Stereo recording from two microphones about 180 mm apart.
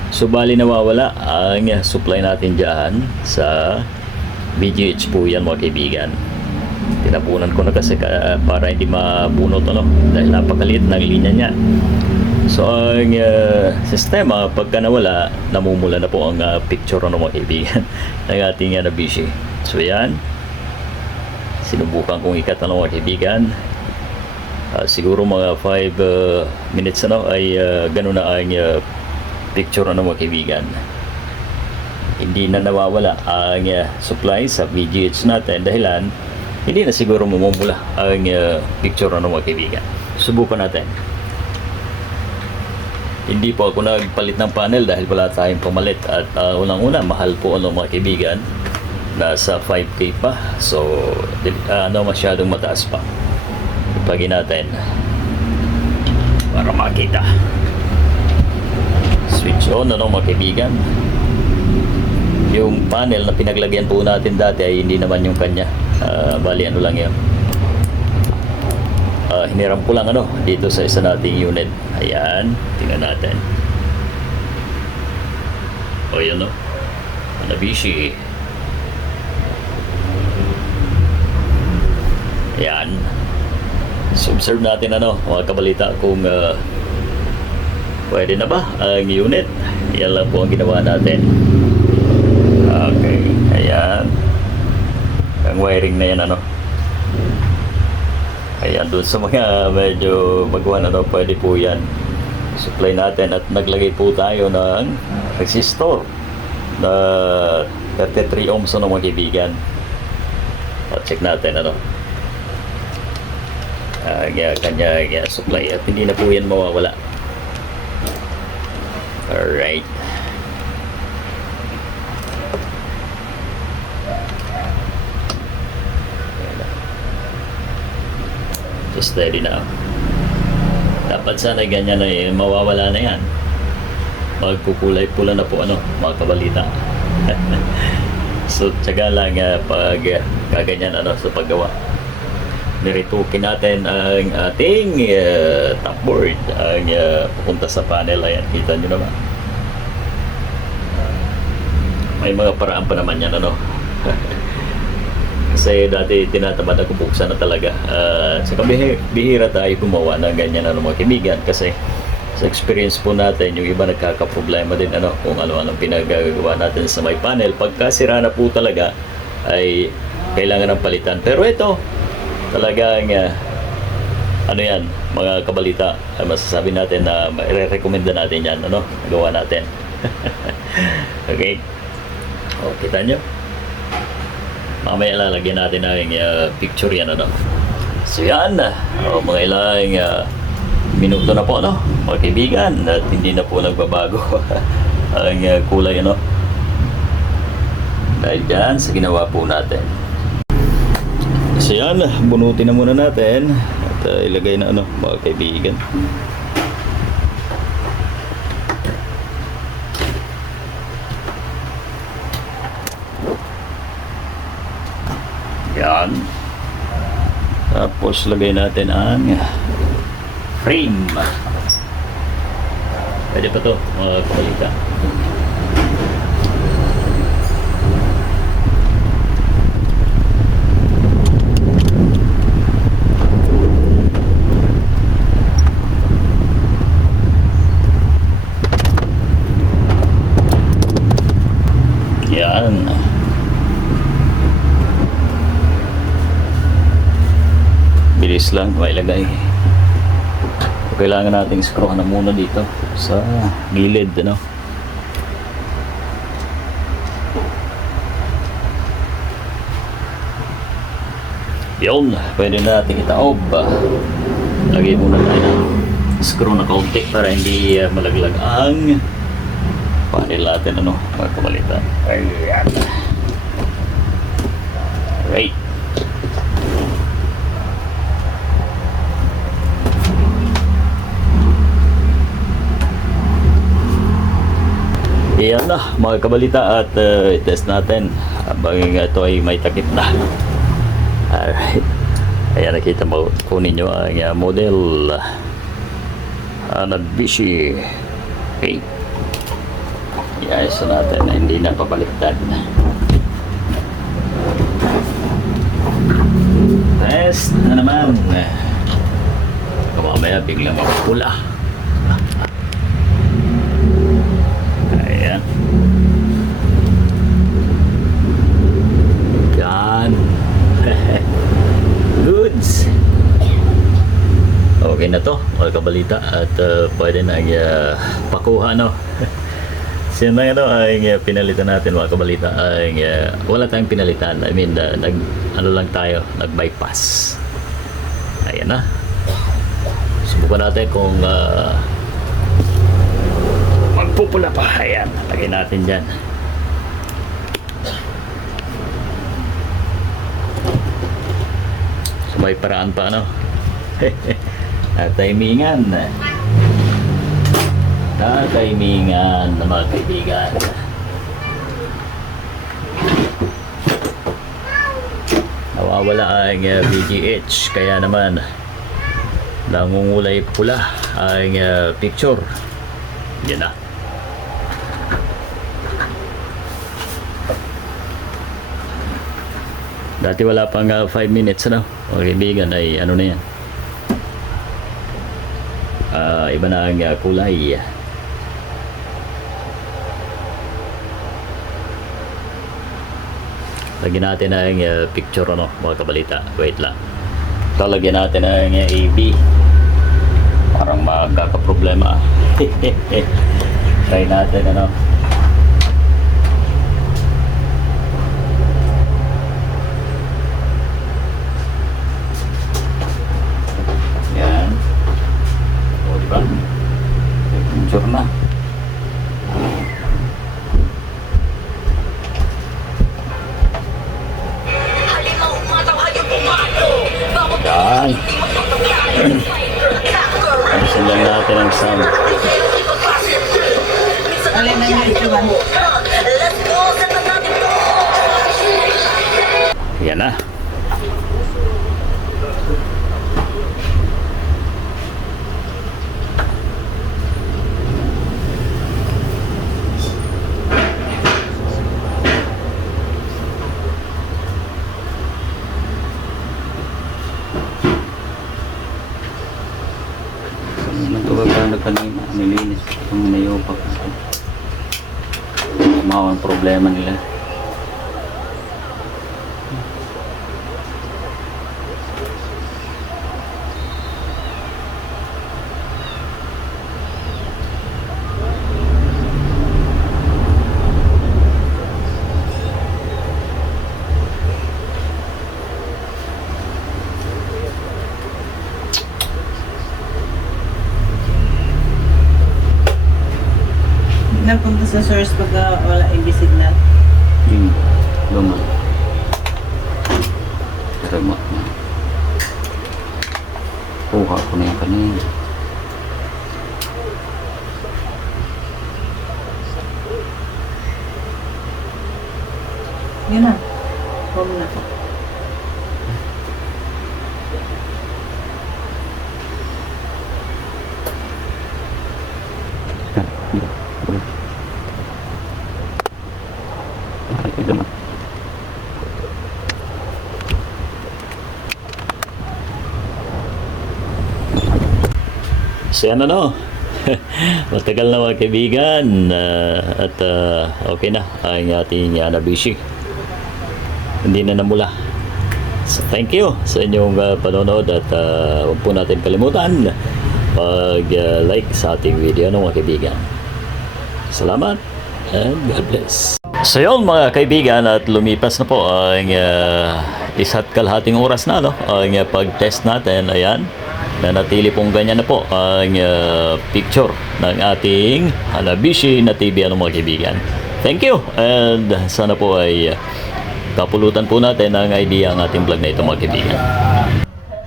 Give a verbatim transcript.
So bali nawawala ang supply natin dyan sa B G H po yan mga kaibigan. Tinapunan ko na kasi para hindi mabunot ano, dahil napakaliit ng linya niya. So ang uh, sistema pagka nawala, namumula na po ang uh, picture ano mga kaibigan ng ating uh, Nabishi. So yan, sinubukan kong ikat ano mga kaibigan. Uh, siguro mga five uh, minutes ano ay uh, gano'n na ang uh, picture ano mga kaibigan. Hindi na nawawala ang uh, supply sa V G H natin dahilan hindi na siguro mamumula ang uh, picture ano mga kaibigan. Subukan natin. Hindi po ako nagpalit ng panel dahil wala tayong pamalit at uh, unang-una mahal po ano mga kaibigan, nasa five K pa, so uh, ano masyadong mataas pa. Ipagin natin para makita. Switch on ano mga kaibigan. Yung panel na pinaglagyan po natin dati ay hindi naman yung kanya, uh, bali ano lang yan, uh, hiniram ko lang ano dito sa isa nating unit. Ayan, tingnan natin. O yan o, Nabishi. Ayan. So observe natin ano mga kabalita kung uh, pwede na ba ang unit. Yan lang po ang ginawa natin. Okay, ayan ang wiring na yan ano. Ayan, doon sa mga medyo baguhan ano, pwede po yan supply natin. At naglagay po tayo ng resistor na thirty-three ohms ano mga kaibigan. At check natin ano Uh, yeah, kanya yeah, supply at hindi na po yan mawawala. Alright, just steady na. Dapat sana ganyan na eh, mawawala na yan. Magkukulay pula na po ano mga kabalita. So tsaga lang uh, pag uh, kaganyan ano sa paggawa. Niritukin natin ang ating uh, top board ang uh, pupunta sa panel. Ayan, kita nyo naman may mga paraan pa naman yan ano. Kasi dati tinatamad ako buksan na talaga, uh, saka bihira, bihira tayo gumawa ng ganyan ano mga kaibigan, kasi sa experience po natin yung iba nagkakaproblema din ano kung ano-anong pinagagawa natin sa may panel. Pagka sira na po talaga ay kailangan ng palitan. Pero ito talagang uh, ano yan mga kabalita, uh, masasabi natin na uh, i-recommenda natin yan ano, gawa natin. Okay, o kita nyo, mamaya lalagyan natin ang uh, picture yan ano. So yan, o, mga ilang uh, minuto na po ano mga kaibigan, at hindi na po nagbabago ang uh, kulay ano dahil dyan sa ginawa po natin. So yan, bunutin na muna natin at uh, ilagay na ano mga kaibigan. Yan. Tapos lagay natin ang frame. Pwede pa to mga kabalita. Yan. Bilis lang, may lagay. Kailangan nating screw na muna dito sa gilid ano. Yun, pwede natin itaob. Lagay muna tayo ng screw na kaunti para hindi uh, malaglag ang panel natin ano mga kabalita. Ayan. Right. Ayan na mga kabalita, at uh, i-test natin habang ito ay may takip na. Alright, ayan, nakita mo, kunin nyo ang uh, model uh, Nabishi Okay. Iayos na natin na hindi na pabaliktad. Test na naman. Mamaya biglang mapula. Ayan. Yan. Goods. Okay na to, mga kabalita, at uh, pwede na uh, pakuha, no? Siya na ano, ay uh, pinalitan natin, mga kabalita, ay uh, wala tayong pinalitan. I mean, uh, nag, ano lang tayo, nag-bypass. Ayan na. Subukan natin kung uh, magpupula pa. Ayan, lagay natin dyan. So may paraan pa, ano? At timingan. At timingan na mga kaibigan. Nawawala ang uh, B G H, kaya naman nangungulay pula ang uh, picture. Yan na. Dati wala pang five uh, minutes, ano? Mga kaibigan, ay ano na yan. Uh, iba na ang uh, kulay. Lagyan natin ang uh, picture, ano, mga kabalita. Wait lang. Ito, lagyan natin ang uh, A B. Parang magkakaproblema. Try natin, ano. Picture na. Yan. Ayusin lang natin ang sound. Alin na yung ito. Yan na. Kanina, nilinis itong nayopak ito. Mawa ang problema nila. Napunta sa source pag uh, wala yung signal. Hmm. Luma. Remote na. Kuha ko na yung kanina. Yun na. Home na. So yan, ano, matagal na mga kaibigan, uh, at uh, okay na ang ating uh, Nabishi, hindi na namula. So thank you sa inyong uh, panonood, at uh, huwag po natin kalimutan pag uh, like sa ating video, no, mga kaibigan. Salamat and God bless. So yun mga kaibigan, at lumipas na po ang uh, isa't kalahating oras na, no, ang uh, pag-test natin. Ayan, nanatili pong ganyan na po ang uh, picture ng ating Hanabishi na T V, ano mga kaibigan. Thank you, and sana po ay uh, kapulutan po natin ang idea ang ating vlog na ito, mga kaibigan.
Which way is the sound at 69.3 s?
20° right (ahead or behind).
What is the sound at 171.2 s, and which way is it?
A man's voice, 10° right (ahead or behind).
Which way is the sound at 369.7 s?
85° right.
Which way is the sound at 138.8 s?
20° right (ahead or behind).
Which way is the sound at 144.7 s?
65° right (ahead or behind).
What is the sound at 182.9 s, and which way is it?
Speech, 20° right (ahead or behind).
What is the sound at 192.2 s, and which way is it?
Speech, 10° right (ahead or behind).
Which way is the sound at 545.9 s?
35° right (ahead or behind).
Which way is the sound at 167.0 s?
15° right (ahead or behind).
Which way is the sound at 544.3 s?
35° right (ahead or behind).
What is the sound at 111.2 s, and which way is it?
Speech, 20° right (ahead or behind).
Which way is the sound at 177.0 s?
15° right (ahead or behind).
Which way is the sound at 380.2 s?
55° right (ahead or behind).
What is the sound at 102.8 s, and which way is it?
Speech, 20° right (ahead or behind).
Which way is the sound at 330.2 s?
75° right (ahead or behind).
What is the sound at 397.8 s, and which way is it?
Speech, 15° left (ahead or behind).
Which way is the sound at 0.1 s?
10° right (ahead or behind).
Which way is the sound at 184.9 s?
35° right (ahead or behind).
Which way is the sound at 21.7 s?
10° right (ahead or behind).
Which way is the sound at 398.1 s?
35° left (ahead or behind).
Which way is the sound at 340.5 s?
55° right (ahead or behind).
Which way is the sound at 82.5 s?
30° right (ahead or behind).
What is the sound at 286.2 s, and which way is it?
Speech, centre (ahead or behind).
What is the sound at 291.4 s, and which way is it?
Speech, 10° right (ahead or behind).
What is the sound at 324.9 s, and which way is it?
Speech, 70° right (ahead or behind).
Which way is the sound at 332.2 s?
70° right (ahead or behind).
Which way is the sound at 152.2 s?
15° right (ahead or behind).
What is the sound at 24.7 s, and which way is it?
Speech, 10° right (ahead or behind).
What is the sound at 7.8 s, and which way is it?
Speech, 10° right (ahead or behind).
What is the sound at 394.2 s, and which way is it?
Speech, 60° right (ahead or behind).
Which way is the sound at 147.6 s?
15° right (ahead or behind).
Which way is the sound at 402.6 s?
30° left (ahead or behind).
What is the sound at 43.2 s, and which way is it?
Speech, 15° right (ahead or behind).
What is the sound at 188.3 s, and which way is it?
Speech, 15° right (ahead or behind).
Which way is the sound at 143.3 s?
15° right (ahead or behind).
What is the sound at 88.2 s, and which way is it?
Speech, 10° right (ahead or behind).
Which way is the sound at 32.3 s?
20° right (ahead or behind).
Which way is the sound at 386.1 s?
60° right (ahead or behind).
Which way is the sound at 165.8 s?
70° right (ahead or behind).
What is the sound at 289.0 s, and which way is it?
Speech, centre (ahead or behind).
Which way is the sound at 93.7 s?
25° right (ahead or behind).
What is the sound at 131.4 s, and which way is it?
Speech, 40° right (ahead or behind).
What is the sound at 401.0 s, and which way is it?
Speech, 45° left (ahead or behind).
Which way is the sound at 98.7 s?
15° right (ahead or behind).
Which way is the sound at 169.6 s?
70° right (ahead or behind).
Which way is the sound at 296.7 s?
20° right (ahead or behind).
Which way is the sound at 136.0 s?
45° right (ahead or behind).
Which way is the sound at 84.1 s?
25° right (ahead or behind).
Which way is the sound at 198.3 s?
15° right (ahead or behind).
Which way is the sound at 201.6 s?
30° right (ahead or behind).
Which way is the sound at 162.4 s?
15° right (ahead or behind).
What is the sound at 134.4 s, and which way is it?
Speech, 40° right (ahead or behind).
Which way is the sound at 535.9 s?
30° right (ahead or behind).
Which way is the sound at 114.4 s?
15° right (ahead or behind).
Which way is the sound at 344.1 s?
40° right (ahead or behind).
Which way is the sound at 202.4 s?
55° right (ahead or behind).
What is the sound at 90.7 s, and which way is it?
Speech, 15° right (ahead or behind).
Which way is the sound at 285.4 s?
15° right (ahead or behind).